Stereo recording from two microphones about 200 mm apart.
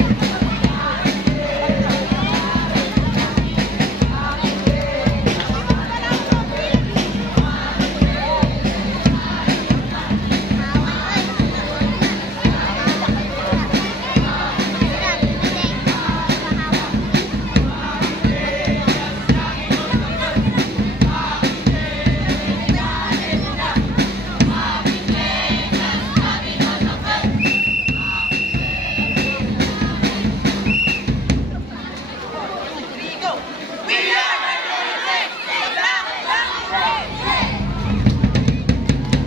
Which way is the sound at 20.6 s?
55° right (ahead or behind).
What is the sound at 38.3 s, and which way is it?
Drum, 50° right (ahead or behind).